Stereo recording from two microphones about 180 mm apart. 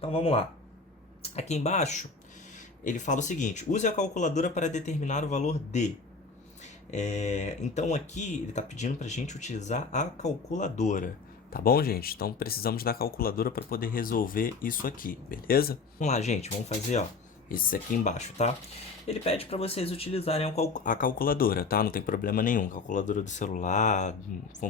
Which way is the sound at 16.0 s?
40° left (ahead or behind).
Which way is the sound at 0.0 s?
30° left (ahead or behind).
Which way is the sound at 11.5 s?
55° left (ahead or behind).